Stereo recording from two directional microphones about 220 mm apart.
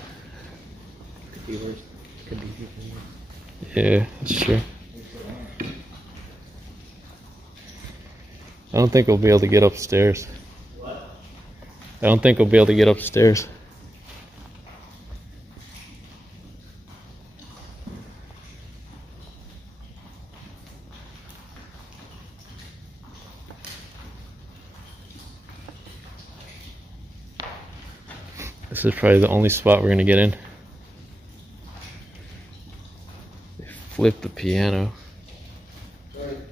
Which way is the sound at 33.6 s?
5° left (ahead or behind).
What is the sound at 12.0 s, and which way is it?
Speech, 5° right (ahead or behind).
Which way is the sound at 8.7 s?
15° right (ahead or behind).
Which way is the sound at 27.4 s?
20° right (ahead or behind).